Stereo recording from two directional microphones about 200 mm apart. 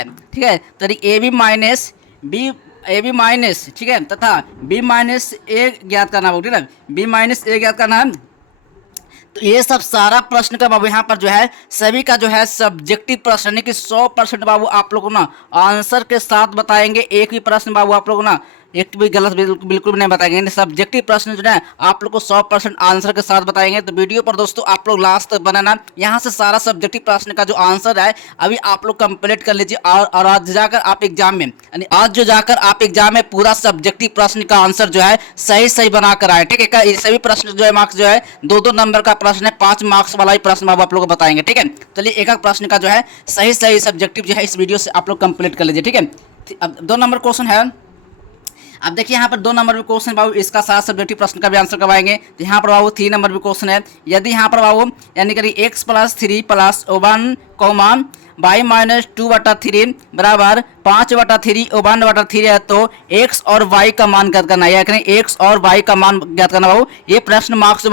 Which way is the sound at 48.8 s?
55° left (ahead or behind).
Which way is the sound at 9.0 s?
60° left (ahead or behind).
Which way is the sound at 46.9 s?
40° left (ahead or behind).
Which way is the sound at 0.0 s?
55° left (ahead or behind).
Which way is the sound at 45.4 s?
30° left (ahead or behind).